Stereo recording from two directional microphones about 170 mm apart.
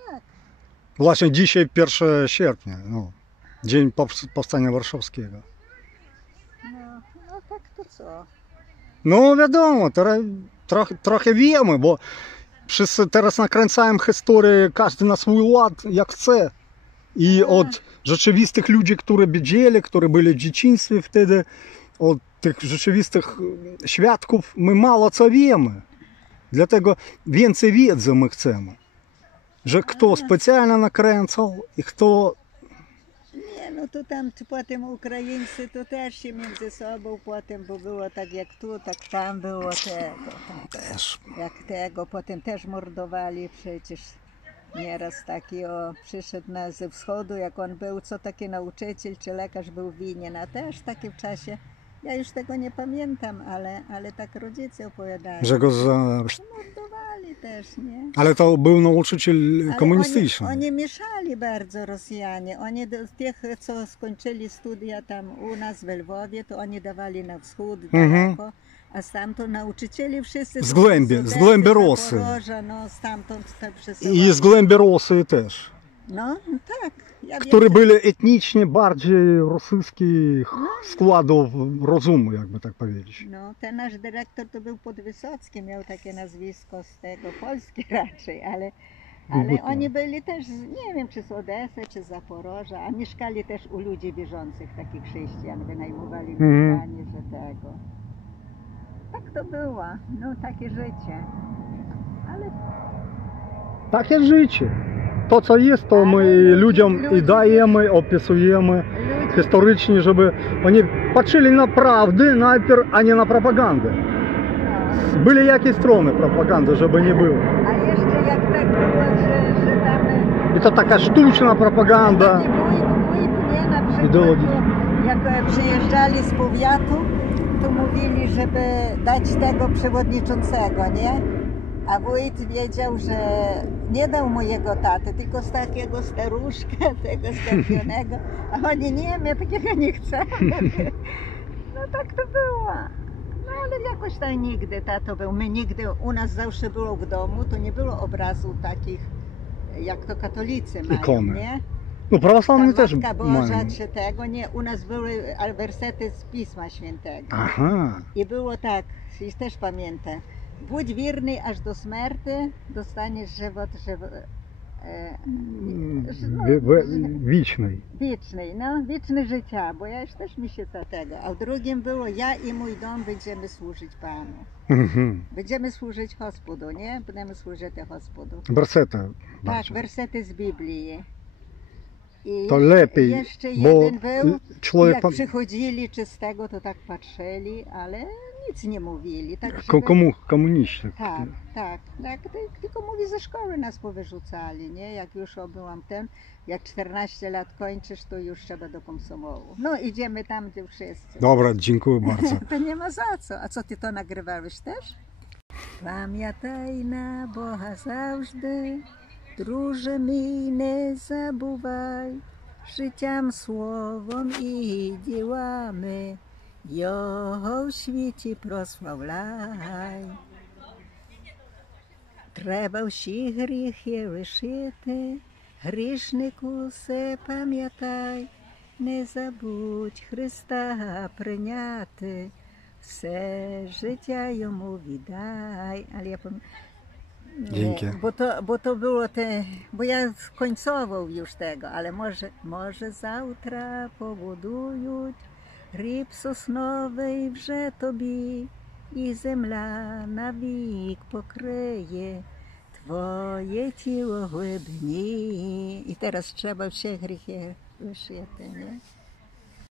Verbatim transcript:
Właśnie dzisiaj pierwszego sierpnia, no, dzień Powstania Warszawskiego. No, no tak to co? No wiadomo, teraz trochę, trochę wiemy, bo wszyscy teraz nakręcają historię, każdy na swój ład, jak chce. I od rzeczywistych ludzi, którzy widzieli, którzy byli w dzieciństwie wtedy, od tych rzeczywistych świadków my mało co wiemy. Dlatego więcej wiedzy my chcemy. Że kto specjalnie nakręcał i kto... Nie, no to tam potem Ukraińcy to też się między sobą potem, bo było tak jak tu, tak tam było tego. Też. Jak tego, potem też mordowali przecież. Nieraz taki o, przyszedł na, ze wschodu, jak on był, co taki nauczyciel czy lekarz był winien, a też w takim czasie, ja już tego nie pamiętam, ale, ale tak rodzice opowiadali. Że go za... mordowali też, nie? Ale to był nauczyciel komunistyczny. Oni, oni mieszali bardzo Rosjanie. Oni do tych, co skończyli studia tam u nas w Lwowie, to oni dawali na wschód, mhm. daleko. A stamtąd nauczycieli wszyscy... Z głębi, z głębi Rosji. No, stamtąd tak I z głębi Rosji też. No, tak. Ja Które wiem, byli etnicznie bardziej rosyjskich no, składów rozumu, jakby tak powiedzieć. No, ten nasz dyrektor to był Podwysocki, miał takie nazwisko z tego, polskie raczej, ale, ale oni byli też, nie wiem, czy z Odesy, czy z Zaporoża, a mieszkali też u ludzi wierzących, takich chrześcijan, wynajmowali mieszkanie, mm. że tego... Tak to było, no takie życie, ale... Takie życie. To co jest, to ale my ludziom ludzie, i dajemy, opisujemy ludzie. historycznie, żeby oni patrzyli na prawdę najpierw, a nie na propagandę. No. Byli jakie strony propagandy, żeby nie było. A jeszcze jak tak było, że, że tam... I to taka sztuczna propaganda. Taki wujk, wujk, nie, na przykład, jak przyjeżdżali z powiatu, to mówili, żeby dać tego przewodniczącego, nie? A wójt wiedział, że nie dał mojego taty, tylko z takiego staruszka, tego skarbionego. A oni nie, my takiego nie chcemy. No tak to było. No ale jakoś tak nigdy tato był. My nigdy, u nas zawsze było w domu, to nie było obrazu takich, jak to katolicy mają, ikony. Nie? No prawosławni też Boża czy tego, nie, u nas były wersety z Pisma Świętego. Aha. I było tak, i też pamiętam, budź wierny aż do śmierci, dostaniesz żywot, żywot e, no, wieczny. Wieczny, no, wieczny życia, bo ja już też mi się to tego. A w drugim było, ja i mój dom będziemy służyć Panu. Mhm. Będziemy służyć Gospodu, nie? Będziemy służyć Gospodu. Wersety. Tak, wersety z Biblii. I to lepiej, jeszcze jeden był, człowiek... jak przychodzili czy z tego, to tak patrzyli, ale nic nie mówili. Tak, żeby... Komu, komuniści. Tak, tak, tak, tylko mówi, ze szkoły nas powyrzucali, nie? Jak już byłam ten, jak czternaście lat kończysz, to już trzeba do komsomołu. No idziemy tam, gdzie wszyscy. Dobra, dziękuję bardzo. To nie ma za co. A co, ty to nagrywałeś też? Pamiętaj na Boga zawsze. Друже мій, не забувай, життям, словом і ділами Його в світі прославляй. Треба всі гріхи лишити, грішнику все пам'ятай, не забудь Христа прийняти, все життя йому віддай. Ale ja Dzięki. Bo to, bo to było te, bo ja skońcował już tego, ale może, może завтра побудують гріб сосновий вже тобі, і земля навік покриє твоє тіло глибині. І зараз треба всі гріхи лишити, не?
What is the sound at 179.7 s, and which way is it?
Speech, 30° left (ahead or behind).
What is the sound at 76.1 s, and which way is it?
A man's voice, 35° left (ahead or behind).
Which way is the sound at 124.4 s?
Centre (ahead or behind).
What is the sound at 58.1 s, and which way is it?
Speech, 45° left (ahead or behind).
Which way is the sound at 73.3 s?
50° left (ahead or behind).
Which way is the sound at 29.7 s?
50° left (ahead or behind).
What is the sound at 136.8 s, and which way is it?
Speech, 55° left (ahead or behind).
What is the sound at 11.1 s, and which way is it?
Speech, 15° left (ahead or behind).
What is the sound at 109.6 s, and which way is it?
A man's voice, 35° left (ahead or behind).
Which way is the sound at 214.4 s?
55° left (ahead or behind).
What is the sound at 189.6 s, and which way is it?
Speech, 45° left (ahead or behind).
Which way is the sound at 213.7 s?
15° left (ahead or behind).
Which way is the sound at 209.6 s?
25° left (ahead or behind).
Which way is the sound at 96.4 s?
40° left (ahead or behind).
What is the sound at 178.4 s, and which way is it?
Speech, 45° left (ahead or behind).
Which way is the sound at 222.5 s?
40° left (ahead or behind).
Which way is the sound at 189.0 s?
35° left (ahead or behind).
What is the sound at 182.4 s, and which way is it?
Speech, 40° left (ahead or behind).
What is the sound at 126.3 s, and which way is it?
Speech, 10° left (ahead or behind).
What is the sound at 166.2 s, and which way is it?
A man's voice, 35° left (ahead or behind).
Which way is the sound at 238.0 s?
15° left (ahead or behind).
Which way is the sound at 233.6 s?
40° left (ahead or behind).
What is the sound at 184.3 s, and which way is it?
Speech, 50° left (ahead or behind).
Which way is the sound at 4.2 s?
30° left (ahead or behind).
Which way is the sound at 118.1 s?
20° right (ahead or behind).